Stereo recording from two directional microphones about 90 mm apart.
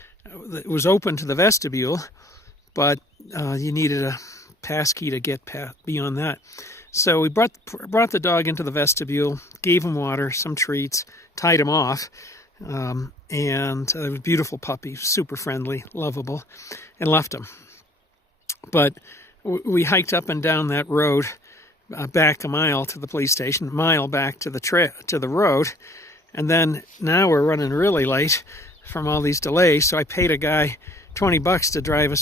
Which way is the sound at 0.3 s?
30° left (ahead or behind).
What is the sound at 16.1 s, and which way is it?
Speech, 30° left (ahead or behind).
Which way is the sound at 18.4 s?
30° left (ahead or behind).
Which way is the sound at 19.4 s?
30° left (ahead or behind).